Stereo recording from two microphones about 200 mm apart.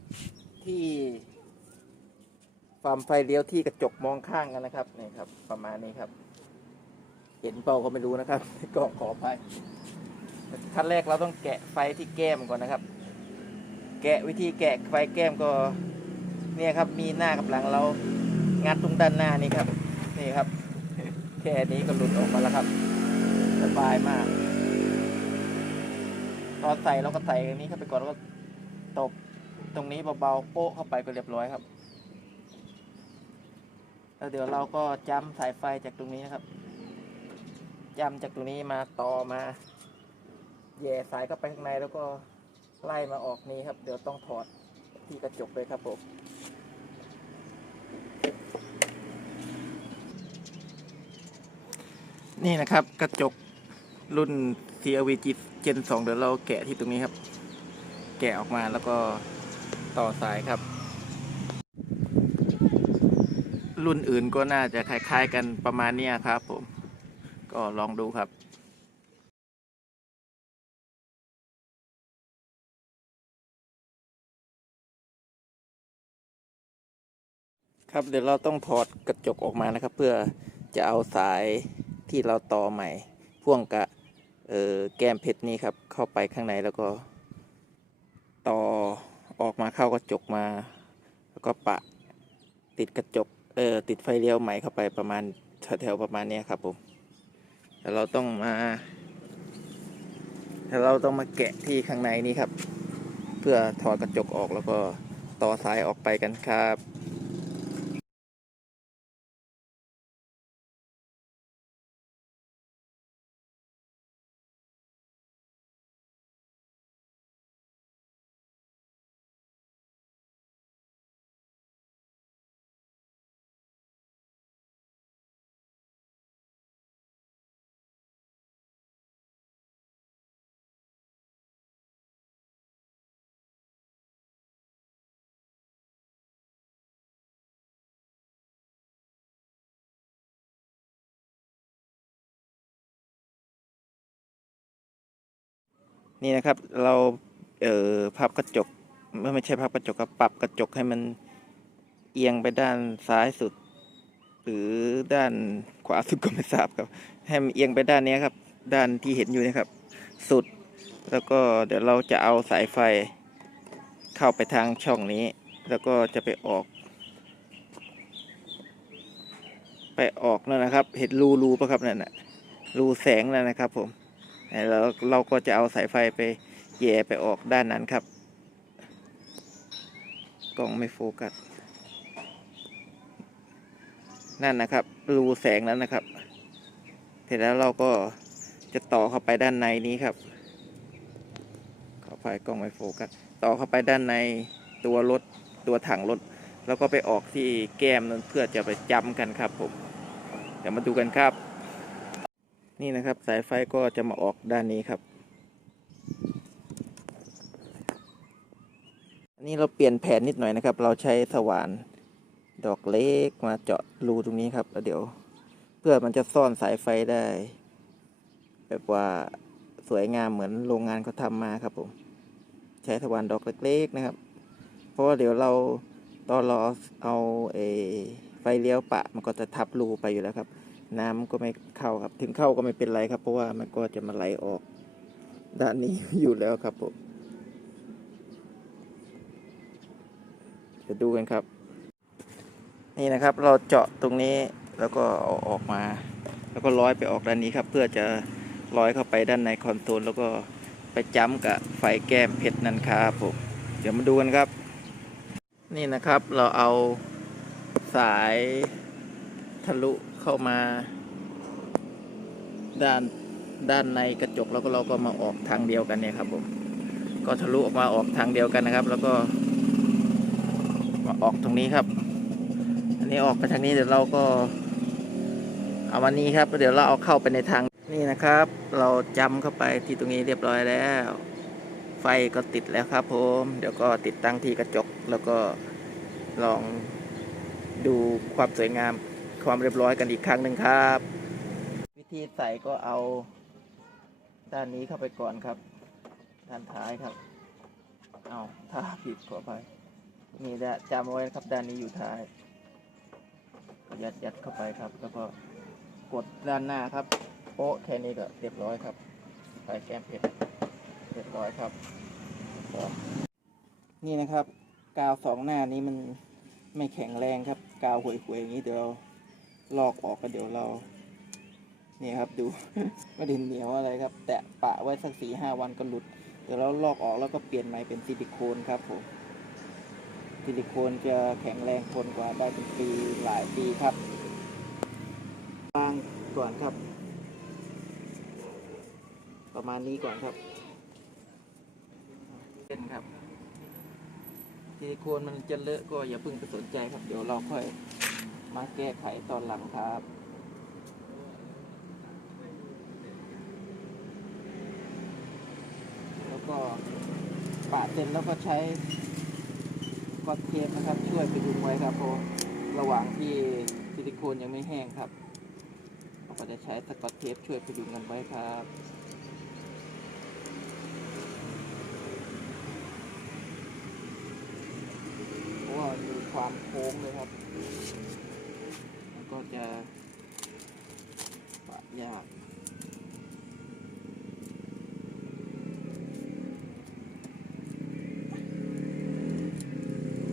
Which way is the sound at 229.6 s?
Centre (ahead or behind).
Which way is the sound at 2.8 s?
20° left (ahead or behind).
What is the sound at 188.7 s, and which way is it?
Speech, 10° right (ahead or behind).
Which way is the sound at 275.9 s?
10° left (ahead or behind).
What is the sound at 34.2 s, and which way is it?
Speech, centre (ahead or behind).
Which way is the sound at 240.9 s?
10° right (ahead or behind).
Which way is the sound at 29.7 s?
Centre (ahead or behind).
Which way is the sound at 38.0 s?
Centre (ahead or behind).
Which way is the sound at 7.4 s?
20° left (ahead or behind).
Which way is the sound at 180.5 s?
5° right (ahead or behind).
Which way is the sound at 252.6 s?
Centre (ahead or behind).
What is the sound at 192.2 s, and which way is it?
Speech, 10° right (ahead or behind).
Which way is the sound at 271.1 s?
Centre (ahead or behind).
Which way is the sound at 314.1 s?
30° right (ahead or behind).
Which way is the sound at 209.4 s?
Centre (ahead or behind).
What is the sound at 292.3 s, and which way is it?
Speech, 20° right (ahead or behind).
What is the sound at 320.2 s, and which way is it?
Speech, 35° right (ahead or behind).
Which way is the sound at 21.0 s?
5° left (ahead or behind).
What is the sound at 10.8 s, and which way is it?
Speech, 5° left (ahead or behind).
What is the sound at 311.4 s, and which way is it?
Speech, 25° right (ahead or behind).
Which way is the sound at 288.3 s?
10° right (ahead or behind).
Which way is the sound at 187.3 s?
10° right (ahead or behind).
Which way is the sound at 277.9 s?
10° right (ahead or behind).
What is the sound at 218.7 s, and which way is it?
Speech, centre (ahead or behind).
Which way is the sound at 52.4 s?
Centre (ahead or behind).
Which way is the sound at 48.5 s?
35° left (ahead or behind).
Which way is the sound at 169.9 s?
5° right (ahead or behind).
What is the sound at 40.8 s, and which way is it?
Speech, 15° left (ahead or behind).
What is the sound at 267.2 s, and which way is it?
Speech, 5° left (ahead or behind).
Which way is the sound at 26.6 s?
Centre (ahead or behind).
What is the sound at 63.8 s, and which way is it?
Speech, 5° right (ahead or behind).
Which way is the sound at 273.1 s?
10° left (ahead or behind).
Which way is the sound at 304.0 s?
15° right (ahead or behind).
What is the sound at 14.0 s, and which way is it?
Speech, 5° left (ahead or behind).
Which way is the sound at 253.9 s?
Centre (ahead or behind).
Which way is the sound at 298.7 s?
15° right (ahead or behind).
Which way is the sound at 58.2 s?
5° right (ahead or behind).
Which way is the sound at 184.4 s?
10° right (ahead or behind).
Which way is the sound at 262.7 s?
30° left (ahead or behind).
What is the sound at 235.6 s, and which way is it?
Speech, 20° right (ahead or behind).